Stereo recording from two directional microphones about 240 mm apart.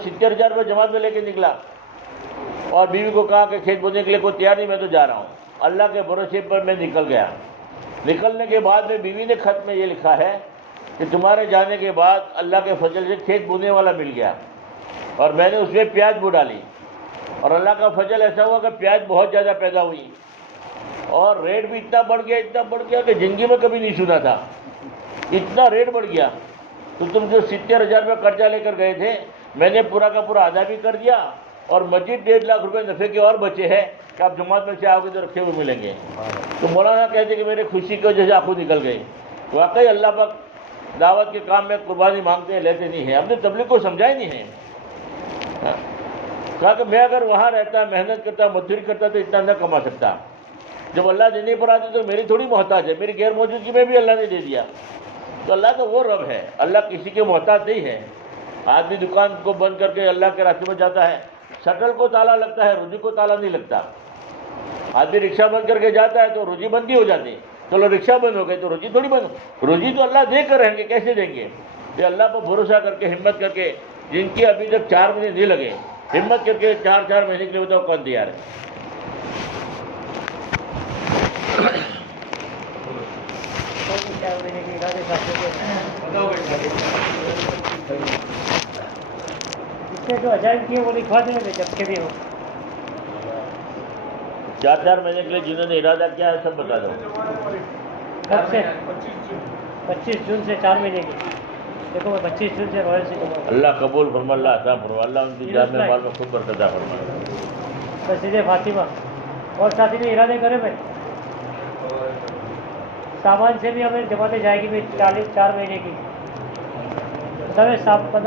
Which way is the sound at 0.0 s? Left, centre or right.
Right.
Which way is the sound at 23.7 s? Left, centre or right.
Right.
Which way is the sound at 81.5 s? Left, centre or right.
Right.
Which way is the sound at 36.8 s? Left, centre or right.
Right.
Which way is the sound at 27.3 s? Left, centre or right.
Right.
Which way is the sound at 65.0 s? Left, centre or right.
Right.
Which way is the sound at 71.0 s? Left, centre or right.
Right.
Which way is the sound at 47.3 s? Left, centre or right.
Right.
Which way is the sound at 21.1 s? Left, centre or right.
Right.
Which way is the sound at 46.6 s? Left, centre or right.
Right.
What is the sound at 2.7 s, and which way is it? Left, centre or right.
A man's voice, right.